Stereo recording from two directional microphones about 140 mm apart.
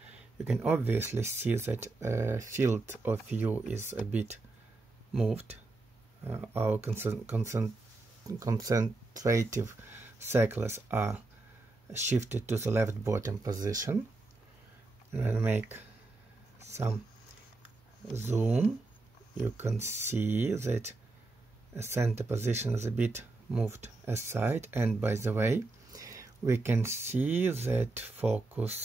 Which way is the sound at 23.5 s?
15° right (ahead or behind).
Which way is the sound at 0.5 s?
15° right (ahead or behind).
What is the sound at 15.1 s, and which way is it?
Speech, 15° right (ahead or behind).